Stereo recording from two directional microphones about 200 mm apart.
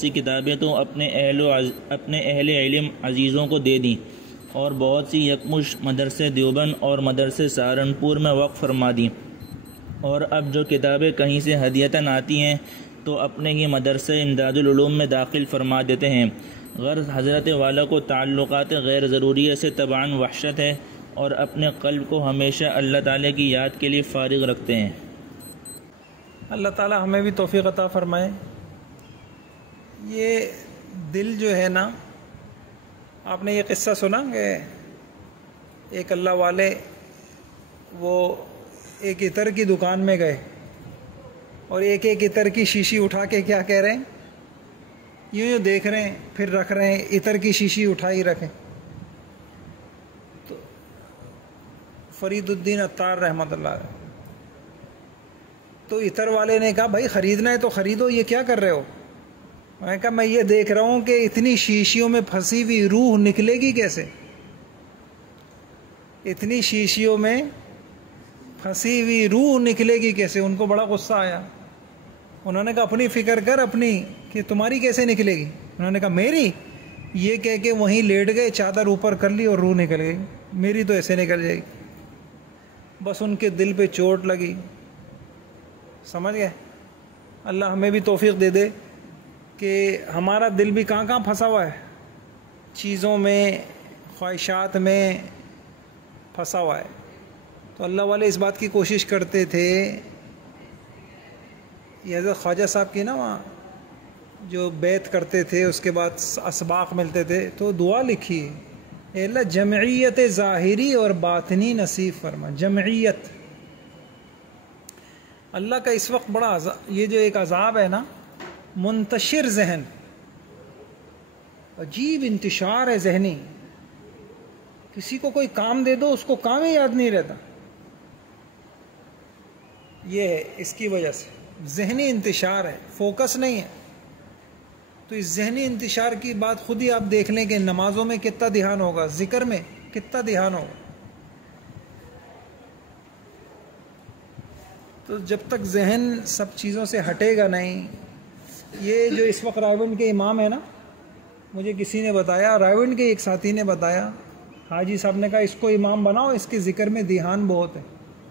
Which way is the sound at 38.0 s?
50° right (ahead or behind).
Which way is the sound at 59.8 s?
55° right (ahead or behind).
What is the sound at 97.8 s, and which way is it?
A man's voice, 60° right (ahead or behind).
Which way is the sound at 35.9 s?
55° right (ahead or behind).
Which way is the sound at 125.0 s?
45° right (ahead or behind).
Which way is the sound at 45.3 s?
55° right (ahead or behind).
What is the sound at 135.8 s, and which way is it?
A man's voice, 60° right (ahead or behind).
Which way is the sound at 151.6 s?
40° right (ahead or behind).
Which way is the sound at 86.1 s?
60° right (ahead or behind).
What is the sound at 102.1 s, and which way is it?
A man's voice, 55° right (ahead or behind).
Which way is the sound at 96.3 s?
60° right (ahead or behind).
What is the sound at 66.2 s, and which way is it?
A man's voice, 50° right (ahead or behind).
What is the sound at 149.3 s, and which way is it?
A man's voice, 35° right (ahead or behind).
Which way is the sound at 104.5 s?
55° right (ahead or behind).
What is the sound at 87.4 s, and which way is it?
A man's voice, 60° right (ahead or behind).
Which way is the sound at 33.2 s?
55° right (ahead or behind).